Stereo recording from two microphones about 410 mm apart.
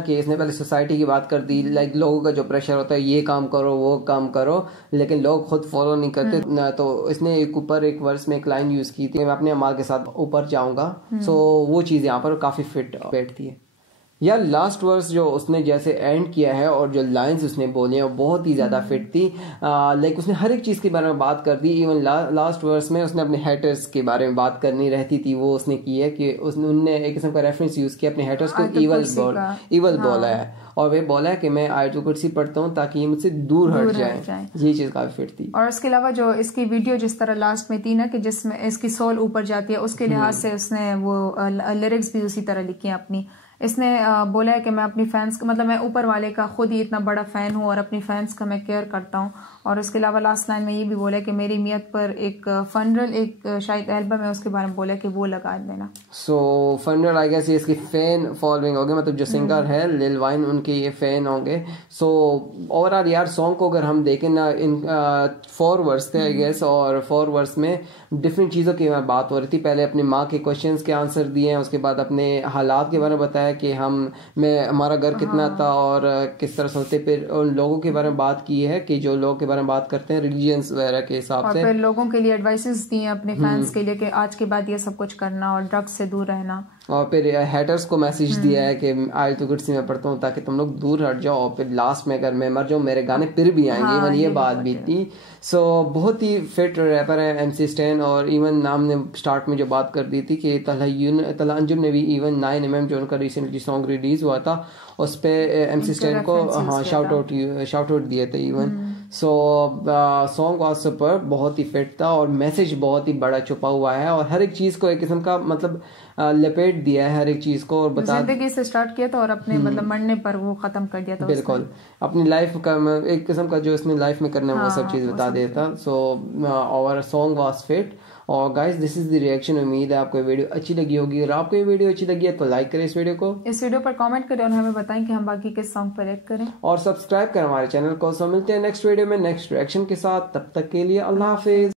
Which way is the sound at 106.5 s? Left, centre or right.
Centre.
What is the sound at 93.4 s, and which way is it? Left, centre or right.
Speech, centre.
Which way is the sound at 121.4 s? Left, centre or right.
Centre.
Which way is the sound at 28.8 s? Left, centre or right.
Centre.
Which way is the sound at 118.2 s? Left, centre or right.
Centre.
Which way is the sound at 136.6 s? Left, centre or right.
Centre.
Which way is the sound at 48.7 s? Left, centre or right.
Centre.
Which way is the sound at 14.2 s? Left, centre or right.
Centre.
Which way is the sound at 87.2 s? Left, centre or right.
Centre.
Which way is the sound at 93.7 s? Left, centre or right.
Centre.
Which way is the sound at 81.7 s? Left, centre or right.
Left.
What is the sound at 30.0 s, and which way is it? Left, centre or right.
A woman's voice, centre.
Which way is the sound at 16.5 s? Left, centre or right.
Centre.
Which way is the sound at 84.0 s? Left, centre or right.
Left.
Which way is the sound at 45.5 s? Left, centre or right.
Centre.